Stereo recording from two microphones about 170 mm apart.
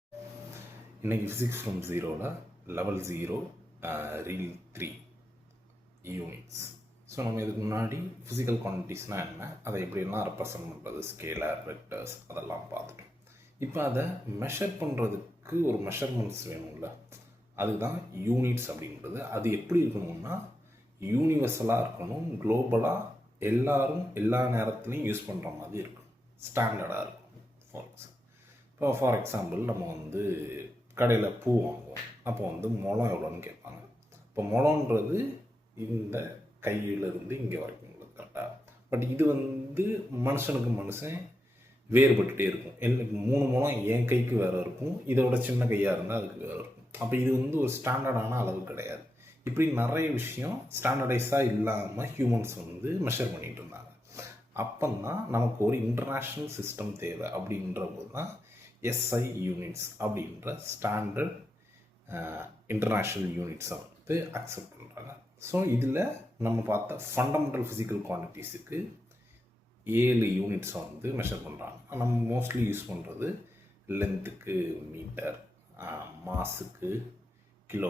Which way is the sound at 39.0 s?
15° right (ahead or behind).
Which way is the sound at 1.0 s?
15° right (ahead or behind).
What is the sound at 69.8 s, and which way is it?
Speech, 10° right (ahead or behind).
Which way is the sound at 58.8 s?
15° right (ahead or behind).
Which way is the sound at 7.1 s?
15° right (ahead or behind).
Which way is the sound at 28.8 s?
15° right (ahead or behind).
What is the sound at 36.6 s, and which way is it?
Speech, 15° right (ahead or behind).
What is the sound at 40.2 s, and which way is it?
Speech, 15° right (ahead or behind).